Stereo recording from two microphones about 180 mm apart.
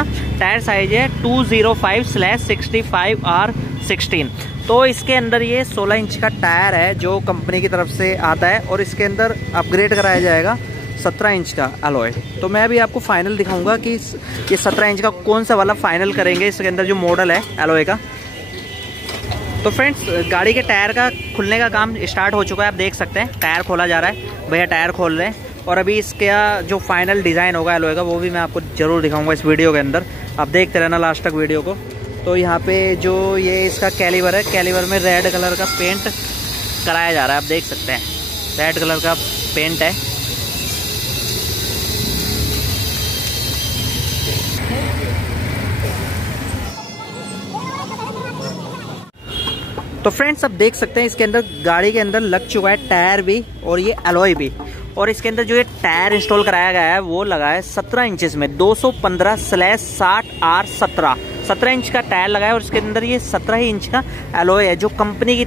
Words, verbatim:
Tyre size है to zero five slash sixty five are sixteen. तो इसके अंदर ये सोलह इंच का टायर है जो कंपनी की तरफ से आता है और इसके अंदर अपग्रेड कराया जाएगा सत्रह इंच का अलॉय। तो मैं अभी आपको फाइनल दिखाऊंगा कि ये सत्रह इंच का कौन सा वाला फाइनल करेंगे इसके अंदर जो मॉडल है अलॉय का। तो फ्रेंड्स, गाड़ी के टायर का खुलने का काम स्टार्ट हो चुका है। आप देख सकते हैं टायर खोला जा रहा है, भैया टायर खोल रहे हैं। और अभी इसका जो फाइनल डिज़ाइन होगा अलॉय का वो भी मैं आपको ज़रूर दिखाऊंगा इस वीडियो के अंदर। आप देखते रहना लास्ट तक वीडियो को। तो यहाँ पे जो ये इसका कैलिबर है, कैलिबर में रेड कलर का पेंट कराया जा रहा है। आप देख सकते हैं रेड कलर का पेंट है। तो फ्रेंड्स, आप देख सकते हैं इसके अंदर गाड़ी के अंदर लग चुका है टायर भी और ये अलॉय भी। और इसके अंदर जो ये टायर इंस्टॉल कराया गया है वो लगा है सत्रह इंचेस में, दो सौ पंद्रह स्लैश साठ आर सत्रह। सत्रह इंच का टायर लगा है और इसके अंदर ये सत्रह इंच का अलॉय है जो कंपनी की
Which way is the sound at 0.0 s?
Centre (ahead or behind).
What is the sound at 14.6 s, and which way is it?
Speech, 15° left (ahead or behind).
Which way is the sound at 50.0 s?
10° left (ahead or behind).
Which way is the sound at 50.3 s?
25° left (ahead or behind).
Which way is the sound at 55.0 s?
10° left (ahead or behind).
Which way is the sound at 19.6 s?
5° left (ahead or behind).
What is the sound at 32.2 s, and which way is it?
Speech, 25° left (ahead or behind).